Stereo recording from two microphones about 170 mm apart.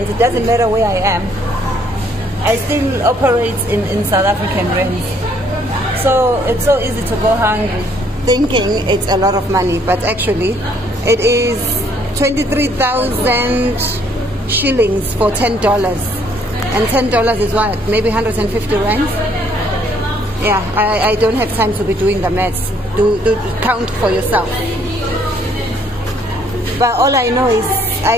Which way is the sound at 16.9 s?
10° right (ahead or behind).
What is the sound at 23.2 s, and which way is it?
A woman's voice, 10° right (ahead or behind).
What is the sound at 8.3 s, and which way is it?
A woman's voice, 25° right (ahead or behind).